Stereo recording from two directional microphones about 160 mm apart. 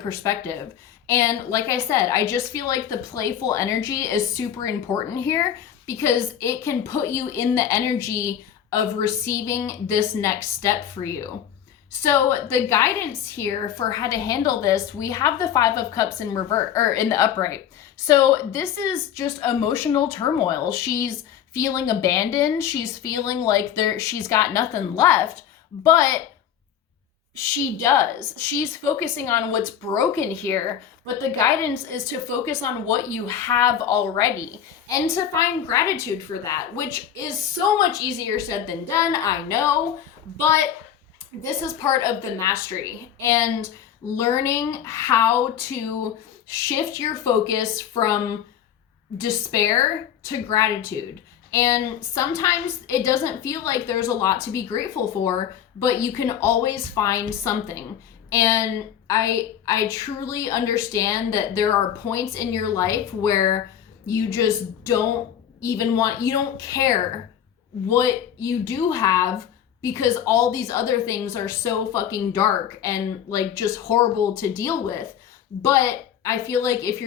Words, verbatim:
perspective. And like I said, I just feel like the playful energy is super important here because it can put you in the energy of receiving this next step for you. So the guidance here for how to handle this, we have the Five of Cups in reverse or in the upright. So this is just emotional turmoil. She's feeling abandoned. She's feeling like there she's got nothing left, but she does. She's focusing on what's broken here, but the guidance is to focus on what you have already and to find gratitude for that, which is so much easier said than done, I know, but this is part of the mastery and learning how to shift your focus from despair to gratitude. And sometimes it doesn't feel like there's a lot to be grateful for, but you can always find something. And I I truly understand that there are points in your life where you just don't even want, you don't care what you do have because all these other things are so fucking dark and like just horrible to deal with. But I feel like if you're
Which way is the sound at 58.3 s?
20° left (ahead or behind).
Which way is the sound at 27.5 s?
15° left (ahead or behind).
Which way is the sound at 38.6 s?
20° left (ahead or behind).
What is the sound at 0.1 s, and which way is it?
A woman's voice, 15° left (ahead or behind).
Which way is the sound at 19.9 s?
25° left (ahead or behind).